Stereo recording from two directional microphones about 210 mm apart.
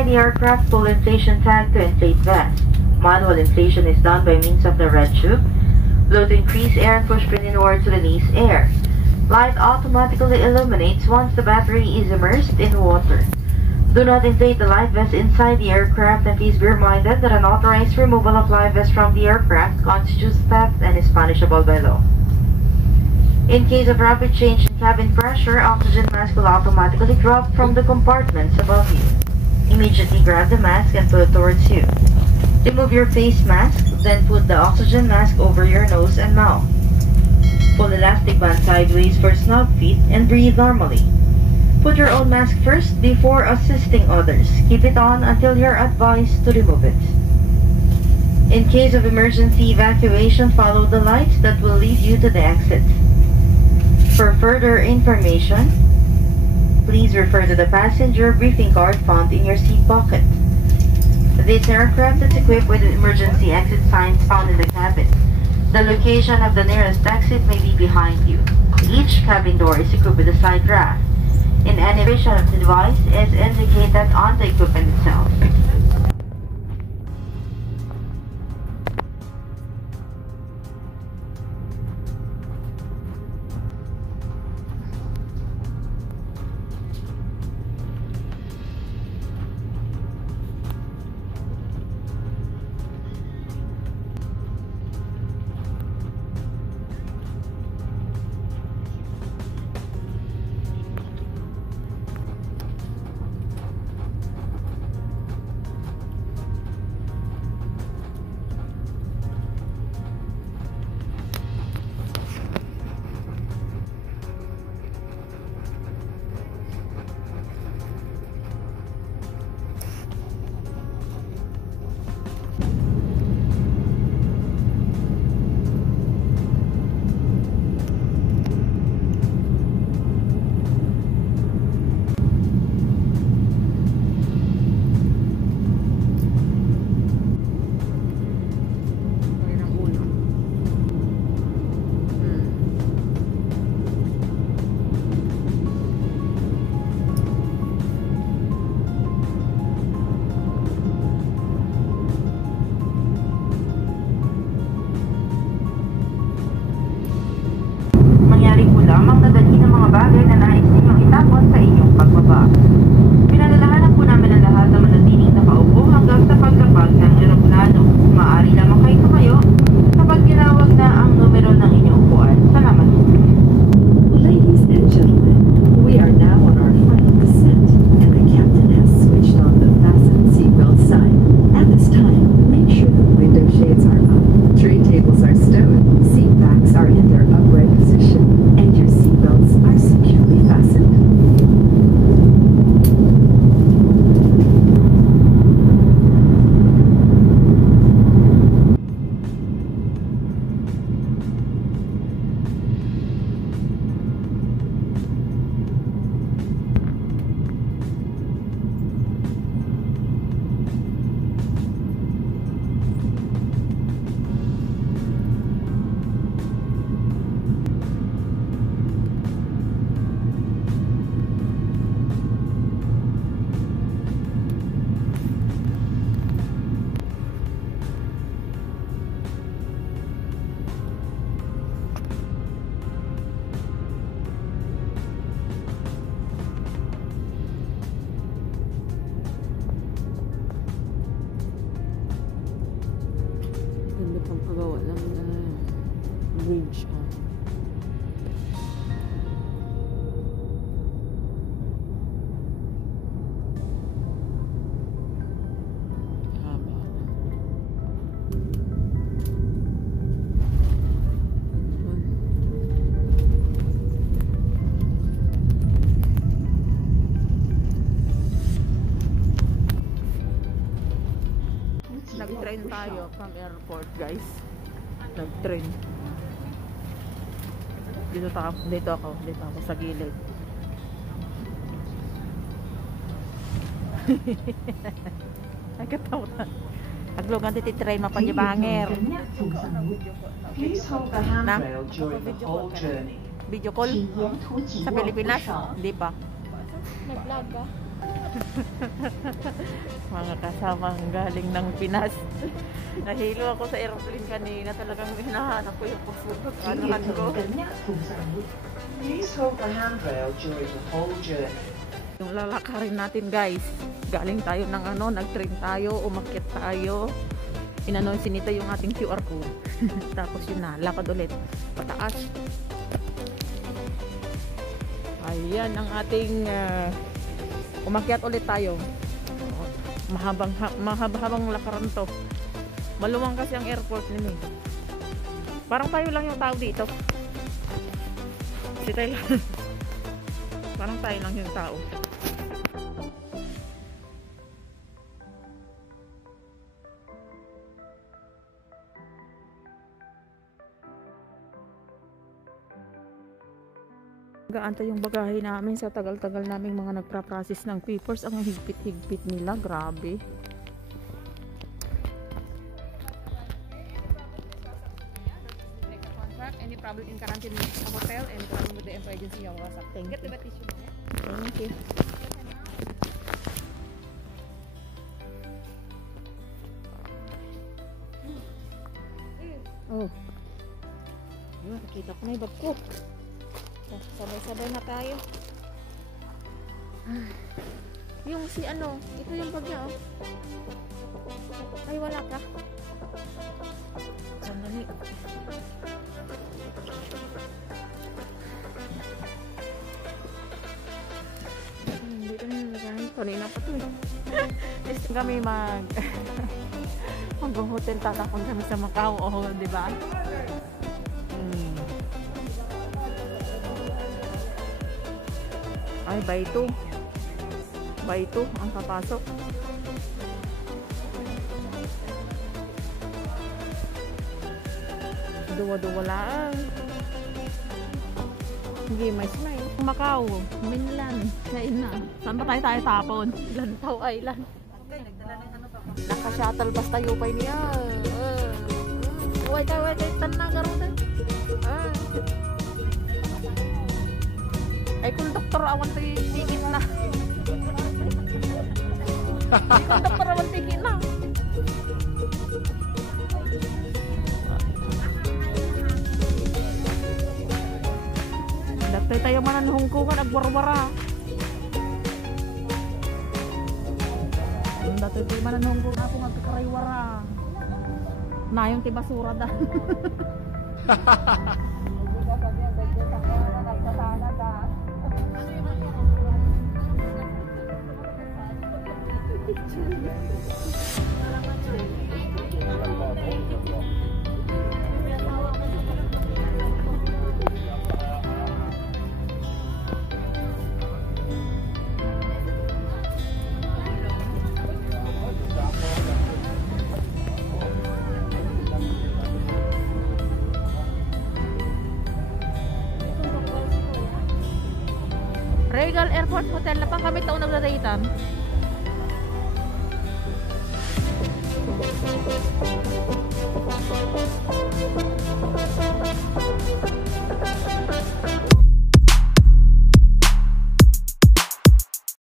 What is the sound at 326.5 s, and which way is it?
Speech, 20° left (ahead or behind).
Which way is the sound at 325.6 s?
10° left (ahead or behind).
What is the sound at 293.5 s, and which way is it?
A woman's voice, 10° right (ahead or behind).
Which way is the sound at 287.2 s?
Centre (ahead or behind).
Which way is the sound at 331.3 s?
Centre (ahead or behind).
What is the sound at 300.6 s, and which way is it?
A woman's voice, 10° right (ahead or behind).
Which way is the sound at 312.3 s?
Centre (ahead or behind).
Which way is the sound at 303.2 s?
10° right (ahead or behind).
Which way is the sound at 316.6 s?
Centre (ahead or behind).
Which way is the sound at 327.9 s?
20° left (ahead or behind).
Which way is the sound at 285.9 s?
10° left (ahead or behind).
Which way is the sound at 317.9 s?
25° left (ahead or behind).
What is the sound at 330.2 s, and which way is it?
Music, centre (ahead or behind).